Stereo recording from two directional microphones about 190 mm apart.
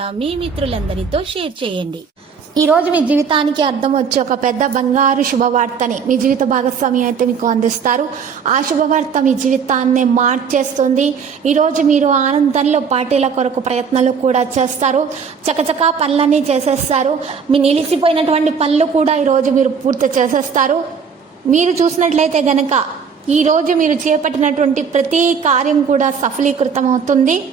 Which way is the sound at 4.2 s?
40° right (ahead or behind).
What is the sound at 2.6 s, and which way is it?
A woman's voice, 5° right (ahead or behind).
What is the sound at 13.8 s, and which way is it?
A woman's voice, 35° right (ahead or behind).